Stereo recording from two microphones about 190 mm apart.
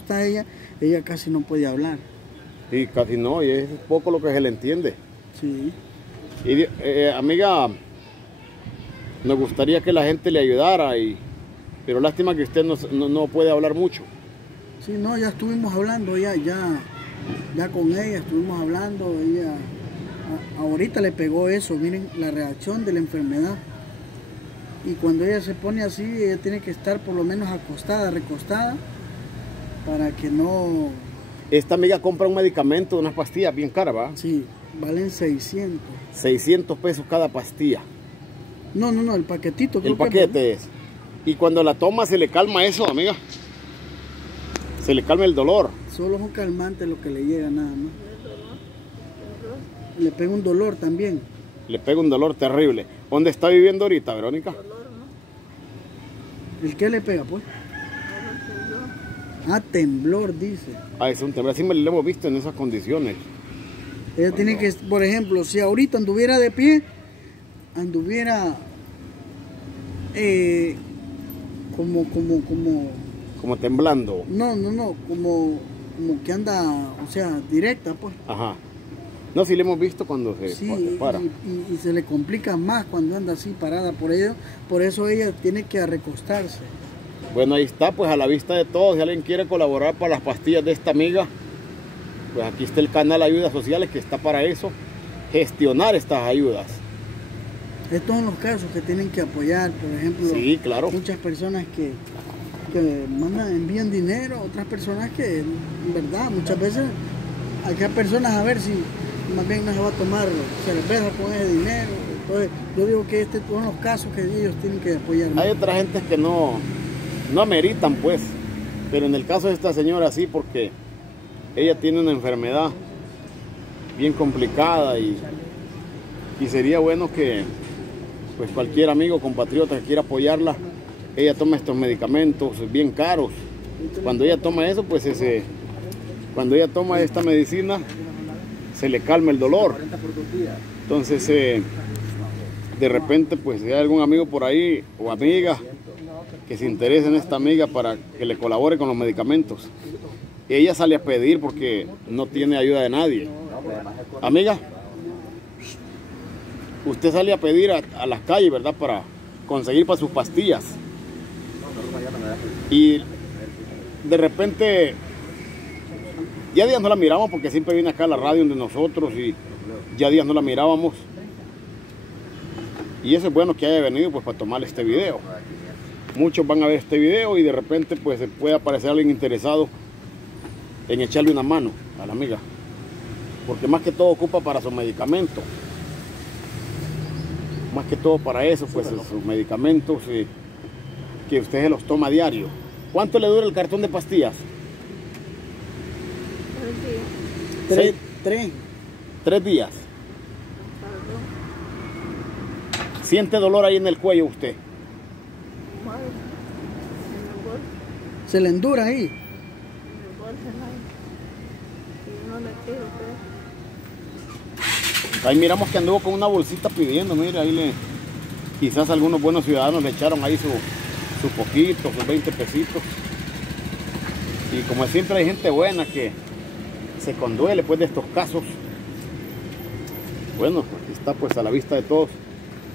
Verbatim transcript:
Está ella, ella casi no puede hablar. Sí, casi no, y es poco lo que se le entiende. Sí. Y, eh, amiga, nos gustaría que la gente le ayudara, y, pero lástima que usted no, no, no puede hablar mucho. Sí, no, ya estuvimos hablando, ya, ya, ya con ella estuvimos hablando, ella a, ahorita le pegó eso, miren la reacción de la enfermedad. Y cuando ella se pone así, ella tiene que estar por lo menos acostada, recostada, para que no... Esta amiga compra un medicamento, unas pastillas bien caras, ¿va? Sí, valen seiscientos. seiscientos pesos cada pastilla. No, no, no, el paquetito. El paquete que... es. Y cuando la toma se le calma eso, amiga. Se le calma el dolor. Solo es un calmante lo que le llega, nada más. Le pega un dolor también. Le pega un dolor terrible. ¿Dónde está viviendo ahorita, Verónica? Dolor, ¿no? ¿El qué le pega, pues? Ah, temblor, dice. Ah, es un temblor. Así me lo hemos visto en esas condiciones. Ella bueno. tiene que, por ejemplo, si ahorita anduviera de pie, anduviera eh, como, como, como... Como temblando. No, no, no, como, como que anda, o sea, directa, pues. Ajá. No, sí le hemos visto cuando se, sí, cuando se para. Y, y, y se le complica más cuando anda así parada, por ello, por eso ella tiene que recostarse. Bueno, ahí está, pues a la vista de todos. Si alguien quiere colaborar para las pastillas de esta amiga, pues aquí está el canal Ayudas Sociales, que está para eso, gestionar estas ayudas. Estos son los casos que tienen que apoyar, por ejemplo. Sí, claro. Muchas personas que, que mandan, envían dinero, otras personas que, en verdad, muchas veces, hay personas a ver si más bien no se va a tomar cerveza con ese dinero. Entonces, yo digo que estos son los casos que ellos tienen que apoyar. Hay otra gente que no... No ameritan, pues, pero en el caso de esta señora sí, porque ella tiene una enfermedad bien complicada y, y sería bueno que pues cualquier amigo compatriota que quiera apoyarla, ella toma estos medicamentos bien caros. Cuando ella toma eso, pues ese, cuando ella toma esta medicina, se le calma el dolor. Entonces, eh, de repente, pues si hay algún amigo por ahí o amiga que se interese en esta amiga para que le colabore con los medicamentos. Ella sale a pedir porque no tiene ayuda de nadie. Amiga, usted sale a pedir a, a las calles, ¿verdad? Para conseguir para sus pastillas. Y de repente, ya días no la miramos porque siempre viene acá a la radio donde nosotros y ya días no la mirábamos. Y eso es bueno que haya venido pues para tomar este video. Muchos van a ver este video y de repente pues se puede aparecer alguien interesado en echarle una mano a la amiga, porque más que todo ocupa para su medicamento, más que todo para eso, pues sus medicamentos eh, que usted se los toma a diario. ¿Cuánto le dura el cartón de pastillas? Tres días. Tres. Tres días. ¿Siente dolor ahí en el cuello usted? Se le endura ahí. Ahí miramos que anduvo con una bolsita pidiendo, mire, ahí le, quizás algunos buenos ciudadanos le echaron ahí su, su poquito, sus veinte pesitos. Y como siempre hay gente buena que se conduele pues de estos casos. Bueno, aquí está pues a la vista de todos.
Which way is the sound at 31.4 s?
10° right (ahead or behind).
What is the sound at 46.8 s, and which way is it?
Speech, 60° left (ahead or behind).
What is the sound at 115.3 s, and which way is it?
Speech, 15° right (ahead or behind).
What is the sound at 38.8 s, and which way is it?
Speech, 55° left (ahead or behind).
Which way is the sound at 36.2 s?
15° right (ahead or behind).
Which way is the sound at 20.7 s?
60° left (ahead or behind).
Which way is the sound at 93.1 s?
10° right (ahead or behind).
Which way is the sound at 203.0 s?
10° right (ahead or behind).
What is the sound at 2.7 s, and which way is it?
Speech, 10° right (ahead or behind).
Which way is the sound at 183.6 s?
10° right (ahead or behind).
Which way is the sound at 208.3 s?
50° left (ahead or behind).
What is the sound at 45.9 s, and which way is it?
Speech, 60° left (ahead or behind).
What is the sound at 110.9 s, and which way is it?
Speech, 50° left (ahead or behind).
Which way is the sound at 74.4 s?
55° left (ahead or behind).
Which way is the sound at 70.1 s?
55° left (ahead or behind).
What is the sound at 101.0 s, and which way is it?
Speech, 50° left (ahead or behind).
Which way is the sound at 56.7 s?
60° left (ahead or behind).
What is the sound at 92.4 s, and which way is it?
Speech, 10° right (ahead or behind).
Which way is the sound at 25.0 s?
60° left (ahead or behind).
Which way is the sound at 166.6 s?
5° right (ahead or behind).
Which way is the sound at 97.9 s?
55° left (ahead or behind).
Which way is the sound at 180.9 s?
10° right (ahead or behind).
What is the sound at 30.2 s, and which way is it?
Speech, 60° left (ahead or behind).